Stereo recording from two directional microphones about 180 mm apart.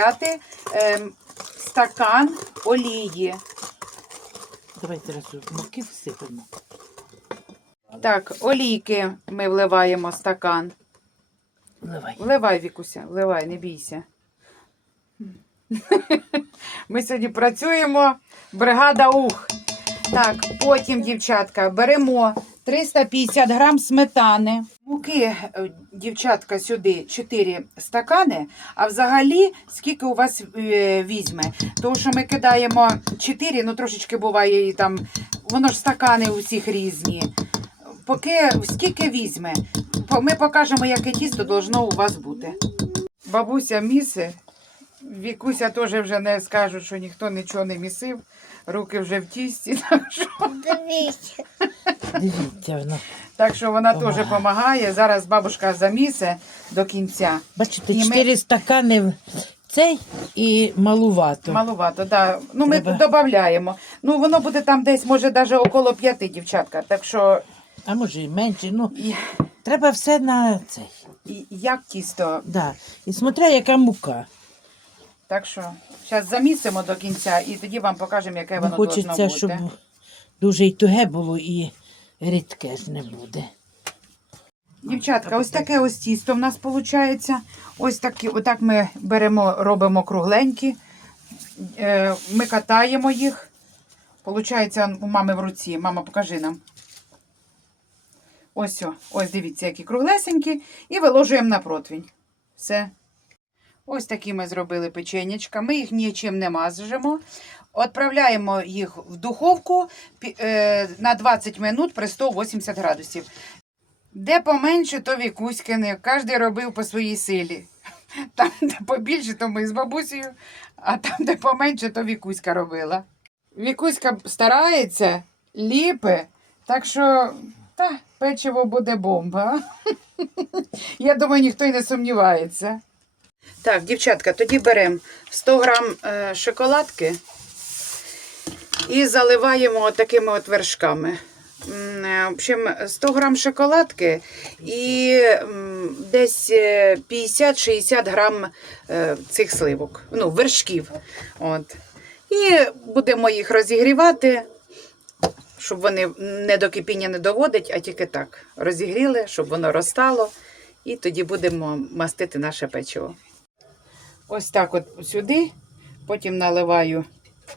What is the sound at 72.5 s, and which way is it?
Speech, 20° left (ahead or behind).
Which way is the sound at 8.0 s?
10° left (ahead or behind).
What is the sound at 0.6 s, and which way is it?
Speech, 10° right (ahead or behind).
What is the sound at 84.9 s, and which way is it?
A woman's voice, 10° right (ahead or behind).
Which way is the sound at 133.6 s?
5° right (ahead or behind).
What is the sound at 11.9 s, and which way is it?
Speech, 5° left (ahead or behind).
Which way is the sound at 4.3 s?
5° right (ahead or behind).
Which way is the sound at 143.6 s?
5° right (ahead or behind).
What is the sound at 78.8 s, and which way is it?
Speech, 25° left (ahead or behind).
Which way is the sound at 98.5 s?
10° right (ahead or behind).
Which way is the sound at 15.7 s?
10° left (ahead or behind).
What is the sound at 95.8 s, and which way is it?
Speech, 10° right (ahead or behind).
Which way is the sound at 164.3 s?
20° right (ahead or behind).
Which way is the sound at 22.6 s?
30° left (ahead or behind).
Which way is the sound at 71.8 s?
15° right (ahead or behind).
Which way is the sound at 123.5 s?
25° right (ahead or behind).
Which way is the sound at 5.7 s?
5° right (ahead or behind).